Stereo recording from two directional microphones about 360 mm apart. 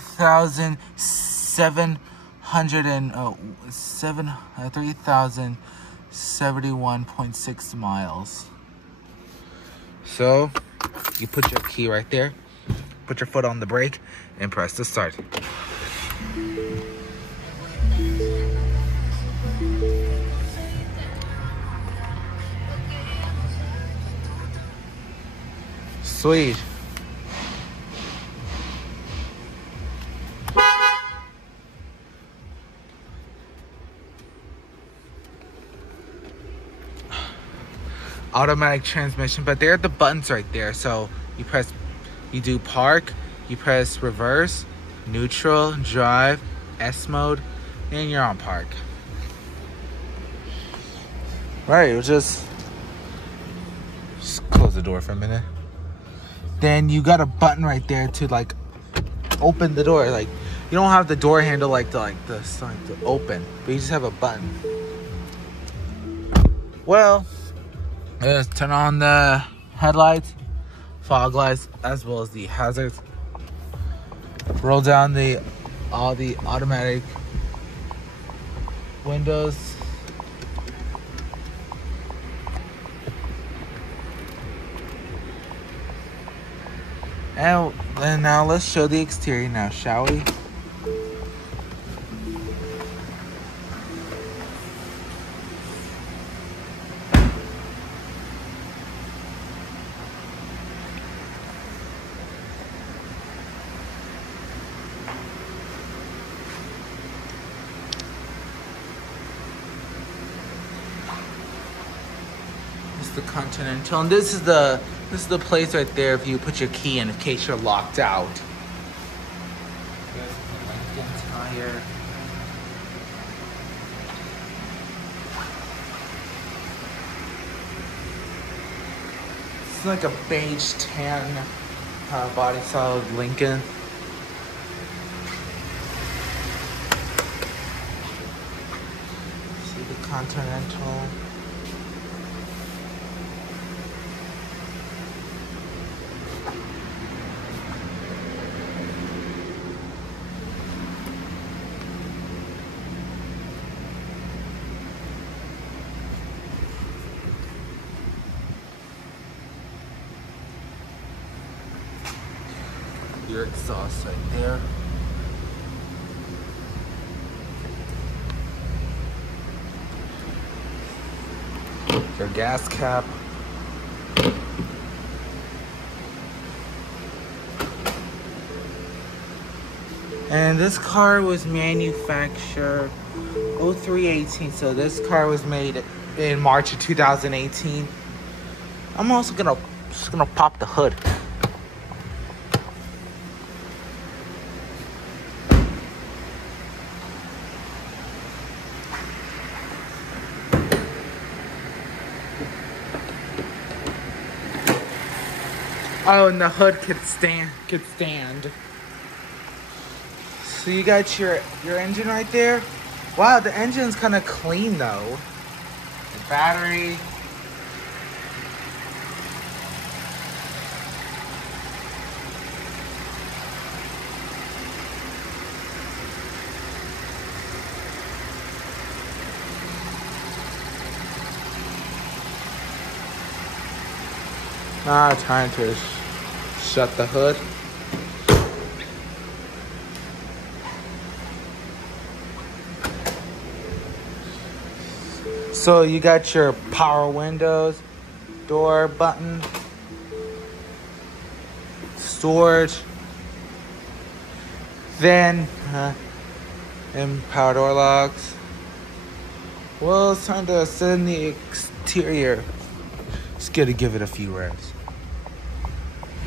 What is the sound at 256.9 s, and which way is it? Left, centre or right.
Speech, centre.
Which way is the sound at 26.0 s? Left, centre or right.
Centre.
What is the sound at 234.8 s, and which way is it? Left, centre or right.
Speech, centre.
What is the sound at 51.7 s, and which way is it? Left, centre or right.
Speech, centre.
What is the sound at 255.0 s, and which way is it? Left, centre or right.
Speech, centre.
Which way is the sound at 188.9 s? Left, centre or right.
Centre.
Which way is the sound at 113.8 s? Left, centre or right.
Centre.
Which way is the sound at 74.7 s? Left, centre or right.
Centre.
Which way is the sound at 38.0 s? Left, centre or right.
Centre.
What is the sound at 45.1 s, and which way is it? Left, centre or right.
Speech, centre.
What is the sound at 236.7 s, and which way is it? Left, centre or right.
Speech, centre.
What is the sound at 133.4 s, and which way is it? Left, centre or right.
Speech, centre.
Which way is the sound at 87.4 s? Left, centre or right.
Centre.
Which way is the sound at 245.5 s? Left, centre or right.
Centre.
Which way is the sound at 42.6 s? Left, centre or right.
Centre.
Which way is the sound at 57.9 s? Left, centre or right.
Centre.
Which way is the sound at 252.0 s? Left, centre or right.
Centre.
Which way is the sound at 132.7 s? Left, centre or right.
Centre.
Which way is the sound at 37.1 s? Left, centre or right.
Centre.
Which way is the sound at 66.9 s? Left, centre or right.
Centre.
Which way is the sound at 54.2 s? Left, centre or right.
Centre.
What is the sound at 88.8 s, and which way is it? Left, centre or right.
Speech, centre.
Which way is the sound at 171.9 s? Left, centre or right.
Centre.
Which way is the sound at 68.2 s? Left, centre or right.
Centre.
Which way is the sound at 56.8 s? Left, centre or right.
Centre.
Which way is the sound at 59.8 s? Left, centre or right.
Centre.